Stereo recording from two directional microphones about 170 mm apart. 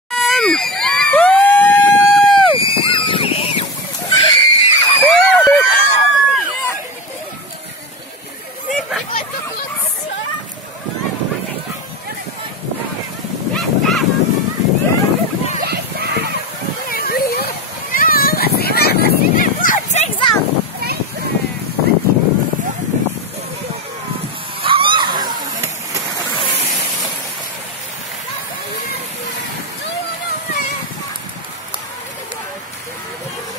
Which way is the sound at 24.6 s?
30° right (ahead or behind).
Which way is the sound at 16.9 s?
65° left (ahead or behind).